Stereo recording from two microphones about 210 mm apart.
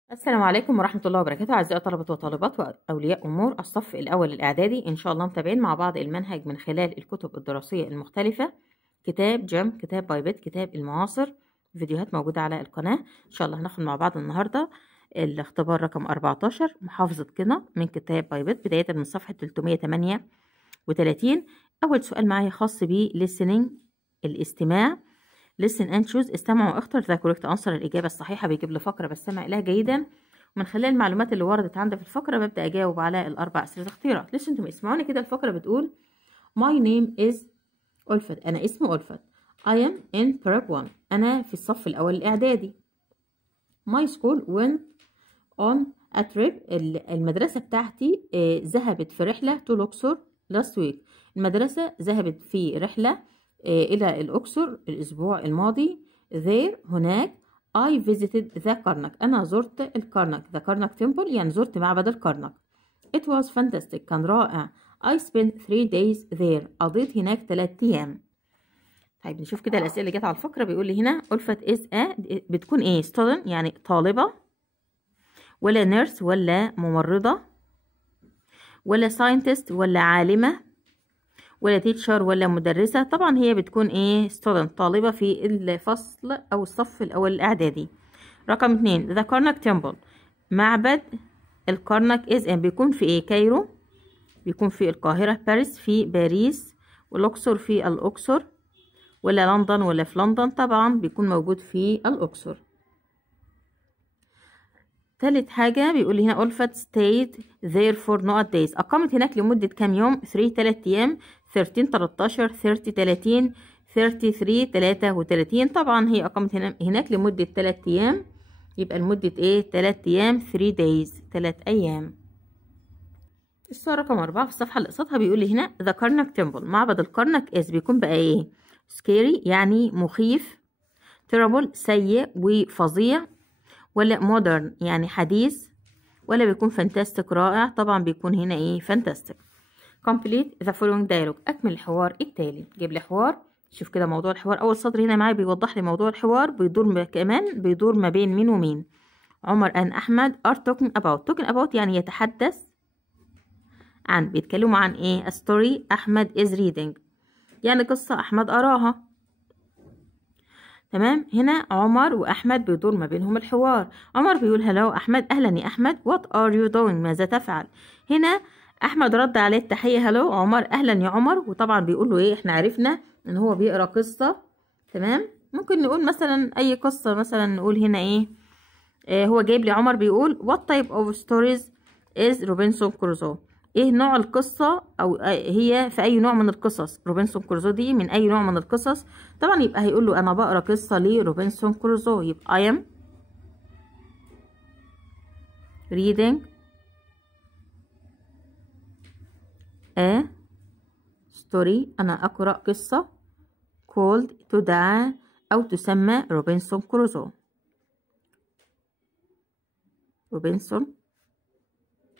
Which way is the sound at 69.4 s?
Centre (ahead or behind).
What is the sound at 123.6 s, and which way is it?
A woman's voice, 15° left (ahead or behind).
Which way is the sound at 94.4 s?
Centre (ahead or behind).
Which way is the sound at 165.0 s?
Centre (ahead or behind).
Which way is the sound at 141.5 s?
10° left (ahead or behind).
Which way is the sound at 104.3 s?
15° right (ahead or behind).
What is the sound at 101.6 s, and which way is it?
Speech, 20° right (ahead or behind).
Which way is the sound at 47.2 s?
25° right (ahead or behind).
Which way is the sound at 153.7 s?
5° left (ahead or behind).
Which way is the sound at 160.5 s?
Centre (ahead or behind).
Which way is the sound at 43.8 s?
25° right (ahead or behind).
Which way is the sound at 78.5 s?
Centre (ahead or behind).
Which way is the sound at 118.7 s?
20° right (ahead or behind).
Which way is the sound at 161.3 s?
5° left (ahead or behind).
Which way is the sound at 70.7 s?
5° left (ahead or behind).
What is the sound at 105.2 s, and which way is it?
Speech, 5° right (ahead or behind).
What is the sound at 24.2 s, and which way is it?
A woman's voice, centre (ahead or behind).